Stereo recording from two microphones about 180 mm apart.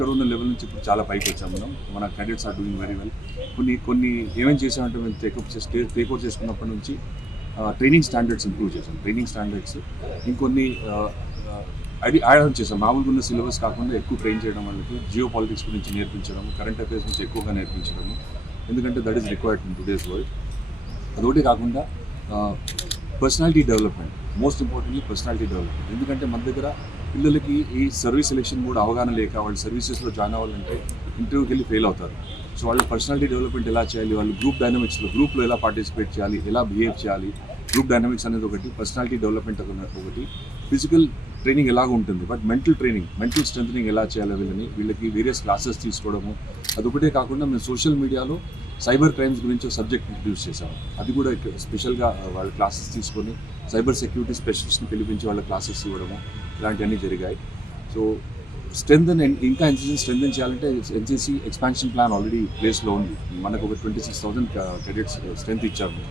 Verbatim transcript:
ఉన్న లెవెల్ నుంచి ఇప్పుడు చాలా పైకి వచ్చాము మనం. మన candidates are doing very well. కొన్ని కొన్ని ఏమేమి చేసామంటే మేము టేకప్ చేసి టేక్ ఓవర్ చేసుకున్నప్పటి నుంచి ట్రైనింగ్ స్టాండర్డ్స్ ఇంప్రూవ్ చేసాం. ట్రైనింగ్ స్టాండర్డ్స్ ఇంకొన్ని అది యాడ్ ఆన్ చేసాం. మామూలుగా ఉన్న సిలబస్ కాకుండా ఎక్కువ ట్రైన్ చేయడం, వాళ్ళకి జియో పాలిటిక్స్ గురించి నేర్పించడం, కరెంట్ అఫైర్స్ నుంచి ఎక్కువగా నేర్పించడము, ఎందుకంటే that is required in today's world. అదొకటి కాకుండా personality development, most importantly personality development. ఎందుకంటే మన దగ్గర పిల్లలకి ఈ సర్వీస్ సెలెక్షన్ కూడా అవగాహన లేక వాళ్ళు సర్వీసెస్లో జాయిన్ అవ్వాలంటే ఇంటర్వ్యూకి వెళ్ళి ఫెయిల్ అవుతారు. సో వాళ్ళ పర్సనాలిటీ డెవలప్మెంట్ ఎలా చేయాలి, వాళ్ళు గ్రూప్ డైనమిక్స్లో గ్రూప్లో ఎలా పార్టిసిపేట్ చేయాలి, ఎలా బిహేవ్ చేయాలి, గ్రూప్ డైనమిక్స్ అనేది ఒకటి, పర్సనాలిటీ డెవలప్మెంట్ ఒకటి, ఫిజికల్ ట్రైనింగ్ ఎలాగ ఉంటుంది, but mental training, mental strengthening ఎలా చేయాలి వీళ్ళని, వీళ్ళకి వేరియస్ క్లాసెస్ తీసుకోవడము. అదొకటే కాకుండా మేము సోషల్ మీడియాలో సైబర్ క్రైమ్స్ గురించి ఒక సబ్జెక్ట్ ఇంట్రడ్యూస్ చేసాము. అది కూడా స్పెషల్గా వాళ్ళ క్లాసెస్ తీసుకొని సైబర్ సెక్యూరిటీ స్పెషలిస్ట్ని పిలిపించి వాళ్ళ క్లాసెస్ ఇవ్వడము, ఇలాంటివన్నీ జరిగాయి. సో స్ట్రెంథన్ ఇంకా ఎన్సీసీ స్ట్రెంథన్ చేయాలంటే ఎన్సీసీ ఎక్స్పాన్షన్ ప్లాన్ ఆల్రెడీ ప్లేస్లో ఉంది. మనకు ఒక twenty six thousand credits strength ఇచ్చాము.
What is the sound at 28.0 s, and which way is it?
A man's voice, 20° left (ahead or behind).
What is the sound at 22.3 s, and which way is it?
Mechanisms, 30° left (ahead or behind).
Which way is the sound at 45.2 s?
25° left (ahead or behind).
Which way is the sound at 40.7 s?
20° left (ahead or behind).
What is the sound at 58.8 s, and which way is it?
Speech, 20° left (ahead or behind).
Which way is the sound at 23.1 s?
20° left (ahead or behind).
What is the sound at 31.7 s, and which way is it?
A man's voice, 15° left (ahead or behind).